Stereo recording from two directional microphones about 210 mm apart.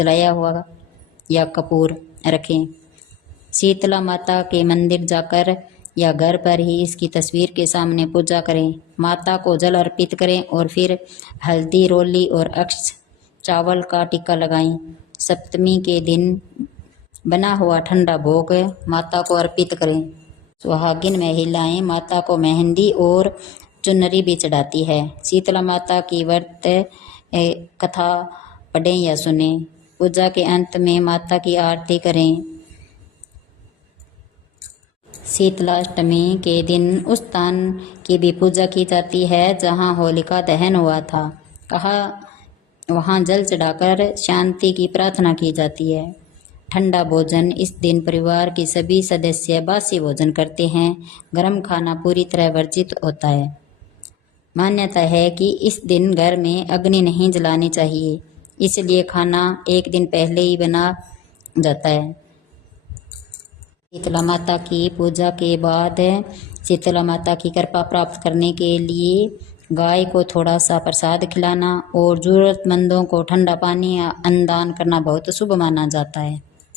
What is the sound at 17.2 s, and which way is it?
A woman's voice, 35° left (ahead or behind).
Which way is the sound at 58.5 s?
35° left (ahead or behind).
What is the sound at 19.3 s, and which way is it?
A woman's voice, 20° left (ahead or behind).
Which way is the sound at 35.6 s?
35° left (ahead or behind).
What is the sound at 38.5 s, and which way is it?
A woman's voice, 35° left (ahead or behind).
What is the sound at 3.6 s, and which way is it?
A woman's voice, 35° left (ahead or behind).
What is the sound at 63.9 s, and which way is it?
A woman's voice, 20° left (ahead or behind).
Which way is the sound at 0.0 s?
35° left (ahead or behind).